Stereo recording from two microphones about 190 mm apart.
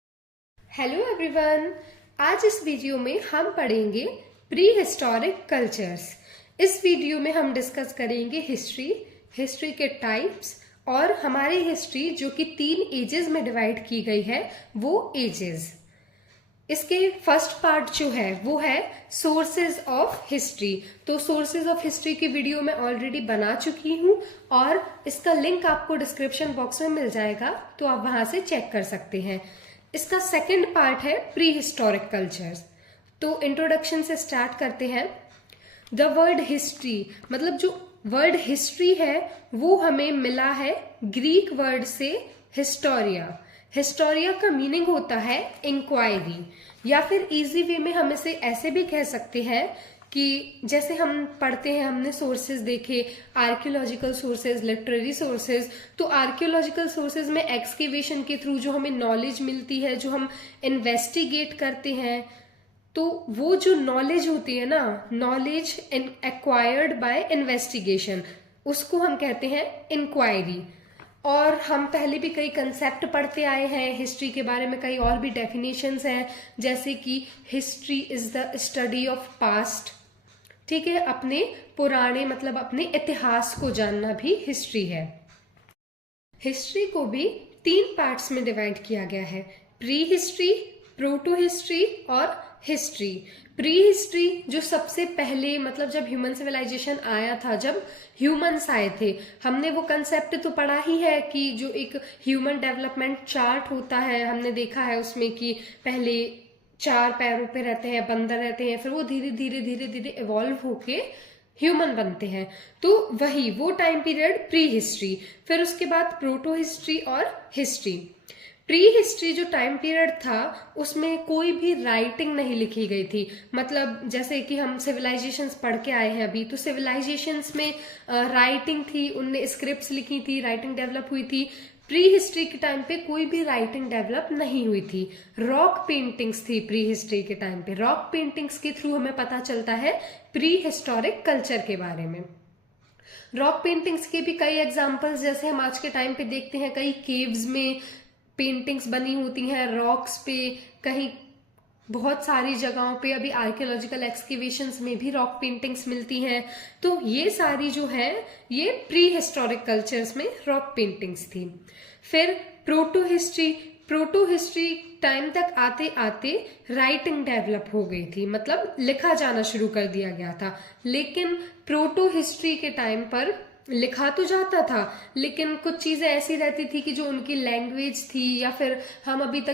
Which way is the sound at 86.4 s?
50° left (ahead or behind).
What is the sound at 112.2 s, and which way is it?
A woman's voice, 50° left (ahead or behind).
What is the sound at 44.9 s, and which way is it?
A woman's voice, 50° left (ahead or behind).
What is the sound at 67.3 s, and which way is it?
A woman's voice, 50° left (ahead or behind).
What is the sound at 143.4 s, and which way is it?
A woman's voice, 45° left (ahead or behind).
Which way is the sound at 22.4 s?
50° left (ahead or behind).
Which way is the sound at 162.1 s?
55° left (ahead or behind).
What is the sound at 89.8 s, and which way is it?
A woman's voice, 55° left (ahead or behind).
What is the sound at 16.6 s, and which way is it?
A woman's voice, 50° left (ahead or behind).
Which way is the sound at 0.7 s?
50° left (ahead or behind).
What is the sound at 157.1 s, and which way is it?
A woman's voice, 55° left (ahead or behind).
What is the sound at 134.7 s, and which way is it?
A woman's voice, 50° left (ahead or behind).